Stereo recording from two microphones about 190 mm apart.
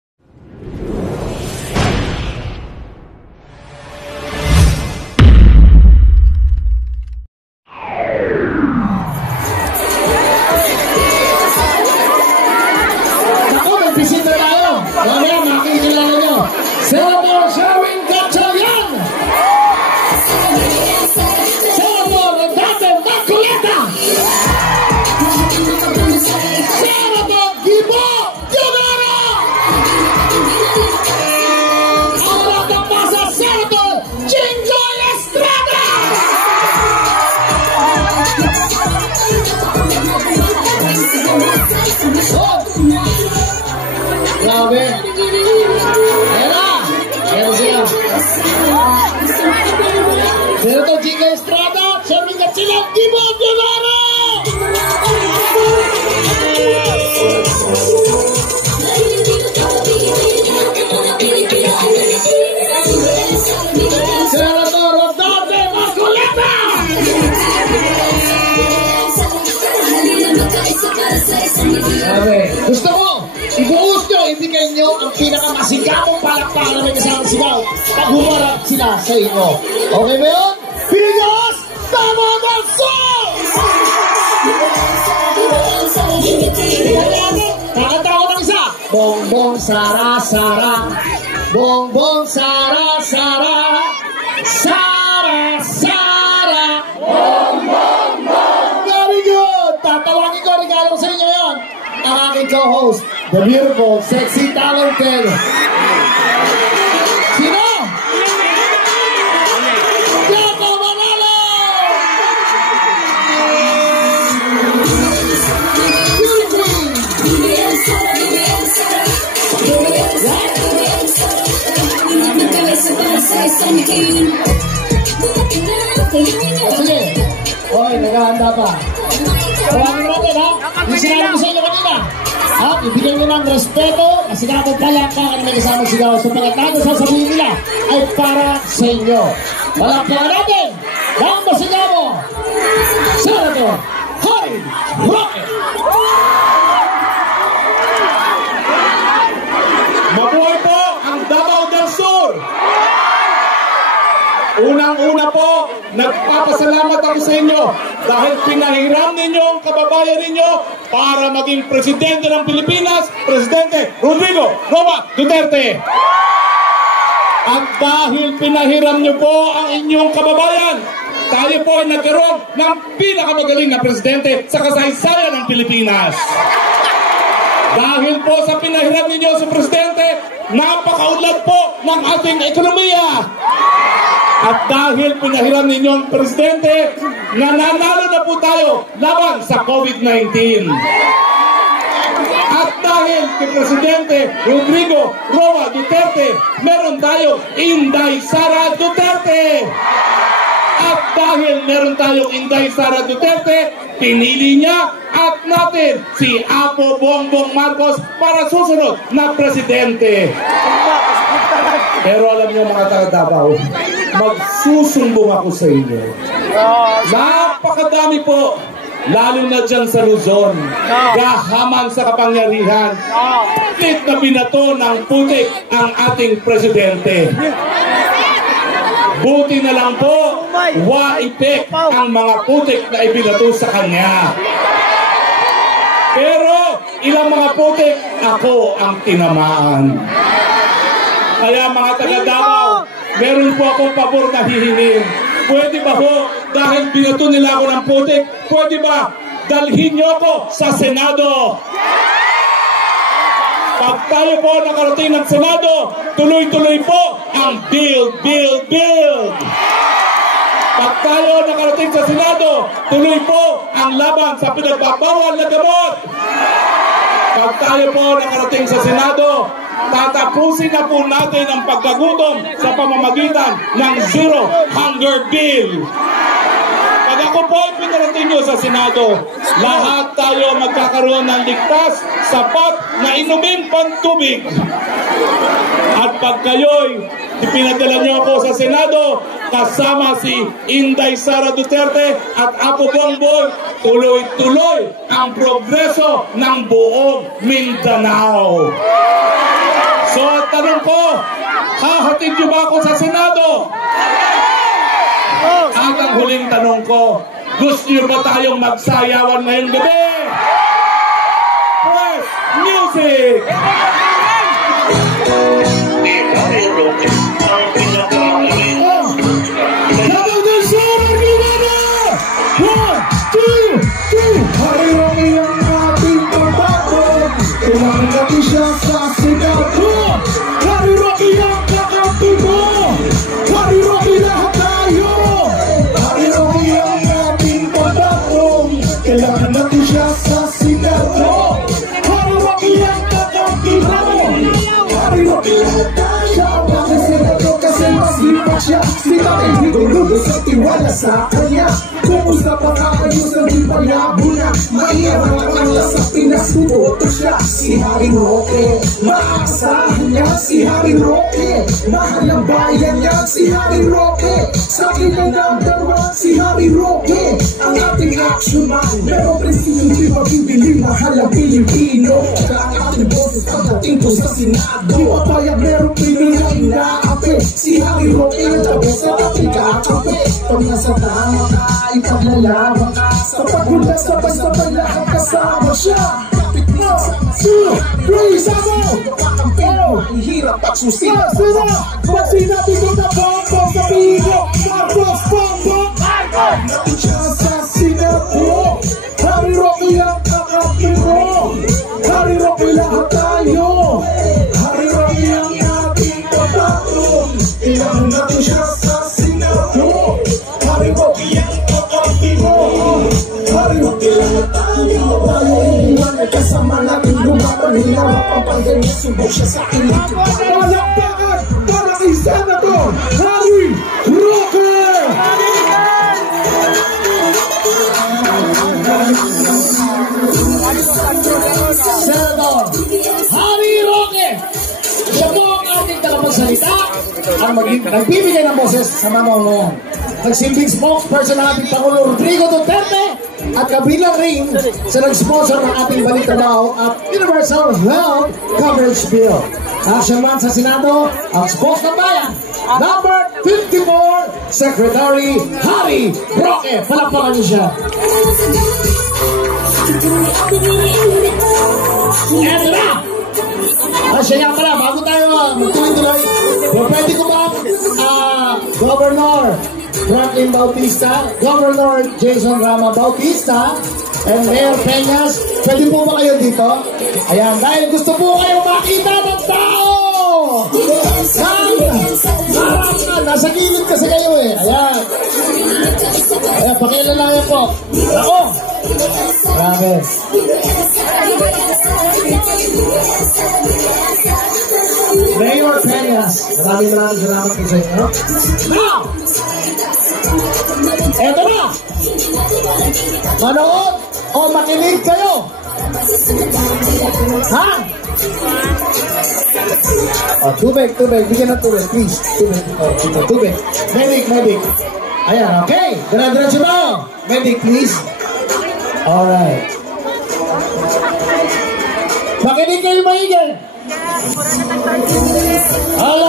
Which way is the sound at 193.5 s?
50° right (ahead or behind).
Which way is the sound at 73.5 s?
60° right (ahead or behind).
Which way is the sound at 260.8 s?
45° right (ahead or behind).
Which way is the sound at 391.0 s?
50° right (ahead or behind).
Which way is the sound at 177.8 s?
55° left (ahead or behind).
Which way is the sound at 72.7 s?
55° right (ahead or behind).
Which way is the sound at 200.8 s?
55° right (ahead or behind).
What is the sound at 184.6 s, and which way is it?
A man's voice, 10° right (ahead or behind).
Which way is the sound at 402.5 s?
50° right (ahead or behind).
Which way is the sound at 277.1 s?
35° right (ahead or behind).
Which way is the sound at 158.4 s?
50° right (ahead or behind).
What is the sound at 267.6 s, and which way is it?
A man's voice, 60° right (ahead or behind).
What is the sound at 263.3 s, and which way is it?
A man's voice, 55° right (ahead or behind).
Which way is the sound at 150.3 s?
55° right (ahead or behind).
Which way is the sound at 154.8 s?
60° right (ahead or behind).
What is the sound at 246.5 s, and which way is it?
A man's voice, 60° right (ahead or behind).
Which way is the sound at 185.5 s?
30° right (ahead or behind).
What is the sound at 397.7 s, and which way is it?
Music, 50° right (ahead or behind).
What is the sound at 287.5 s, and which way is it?
A man's voice, 45° right (ahead or behind).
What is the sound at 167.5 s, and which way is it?
Speech, 25° left (ahead or behind).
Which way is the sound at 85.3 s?
20° right (ahead or behind).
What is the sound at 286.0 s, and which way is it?
A man's voice, 40° right (ahead or behind).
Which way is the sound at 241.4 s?
50° right (ahead or behind).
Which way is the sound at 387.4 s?
50° right (ahead or behind).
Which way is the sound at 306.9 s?
55° right (ahead or behind).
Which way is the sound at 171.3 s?
50° left (ahead or behind).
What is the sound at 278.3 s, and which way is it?
A man's voice, 35° right (ahead or behind).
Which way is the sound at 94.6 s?
65° right (ahead or behind).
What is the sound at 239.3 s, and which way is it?
Speech, 50° right (ahead or behind).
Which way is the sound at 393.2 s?
50° right (ahead or behind).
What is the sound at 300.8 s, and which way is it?
A man's voice, 50° right (ahead or behind).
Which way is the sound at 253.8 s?
45° right (ahead or behind).